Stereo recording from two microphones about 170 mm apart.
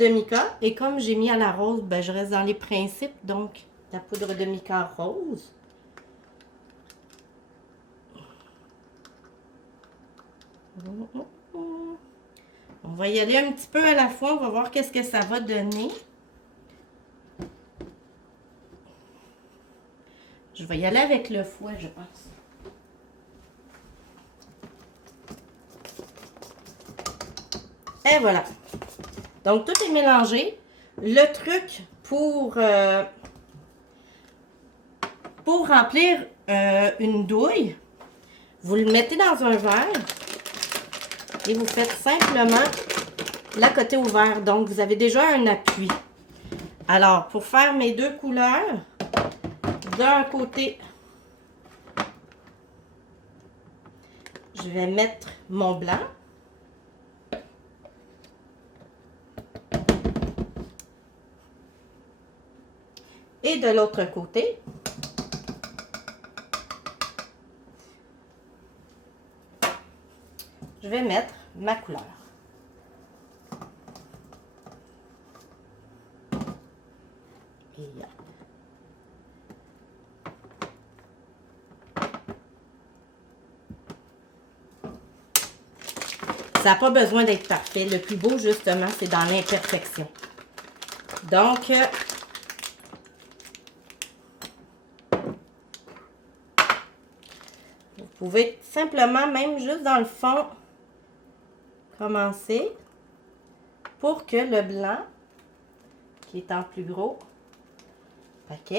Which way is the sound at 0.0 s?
25° right (ahead or behind).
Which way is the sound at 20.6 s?
40° right (ahead or behind).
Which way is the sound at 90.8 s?
5° right (ahead or behind).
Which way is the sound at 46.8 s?
40° right (ahead or behind).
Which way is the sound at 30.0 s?
40° right (ahead or behind).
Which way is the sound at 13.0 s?
40° right (ahead or behind).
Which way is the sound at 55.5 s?
30° right (ahead or behind).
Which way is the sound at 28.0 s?
20° right (ahead or behind).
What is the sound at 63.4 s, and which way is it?
Speech, 20° right (ahead or behind).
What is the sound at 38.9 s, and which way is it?
Speech, 35° right (ahead or behind).